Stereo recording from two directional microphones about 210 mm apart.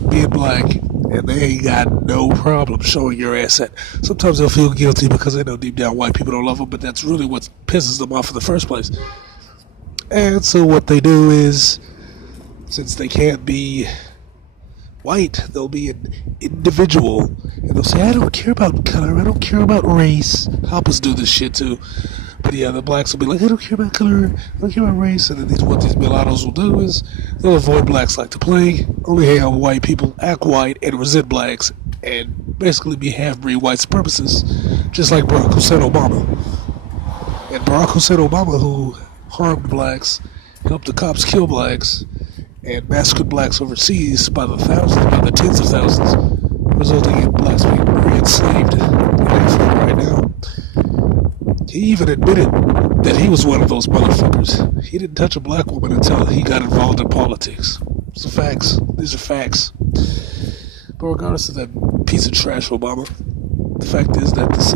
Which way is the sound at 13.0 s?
40° right (ahead or behind).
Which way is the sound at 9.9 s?
45° right (ahead or behind).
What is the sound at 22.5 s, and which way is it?
Speech, 45° right (ahead or behind).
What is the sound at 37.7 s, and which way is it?
Speech, 45° right (ahead or behind).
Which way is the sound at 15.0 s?
45° right (ahead or behind).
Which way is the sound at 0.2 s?
50° right (ahead or behind).